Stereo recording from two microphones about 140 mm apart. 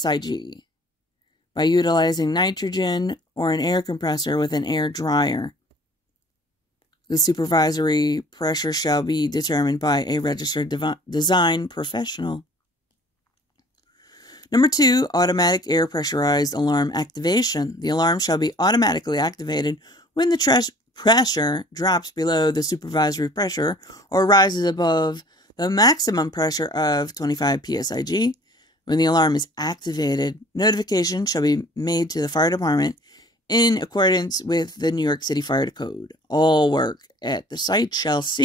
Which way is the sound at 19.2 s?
30° left (ahead or behind).